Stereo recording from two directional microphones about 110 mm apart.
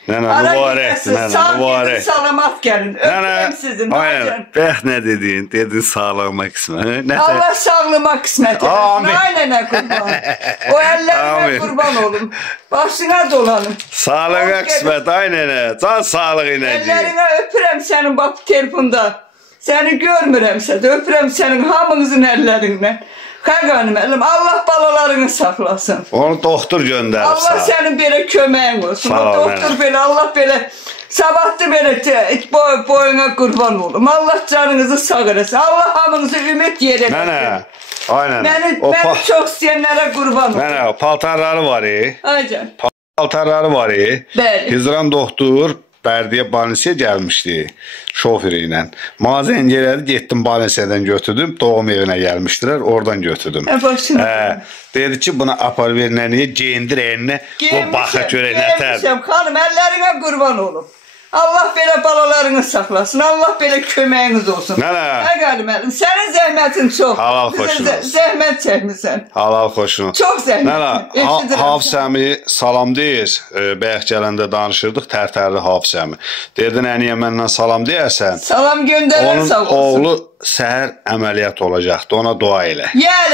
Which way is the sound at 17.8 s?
55° right (ahead or behind).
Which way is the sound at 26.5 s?
15° right (ahead or behind).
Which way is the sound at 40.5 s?
15° right (ahead or behind).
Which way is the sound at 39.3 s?
35° right (ahead or behind).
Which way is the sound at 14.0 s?
5° right (ahead or behind).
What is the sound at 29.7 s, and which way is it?
Speech, 45° right (ahead or behind).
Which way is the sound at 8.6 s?
15° right (ahead or behind).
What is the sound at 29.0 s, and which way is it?
Speech, 5° right (ahead or behind).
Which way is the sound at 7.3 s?
45° right (ahead or behind).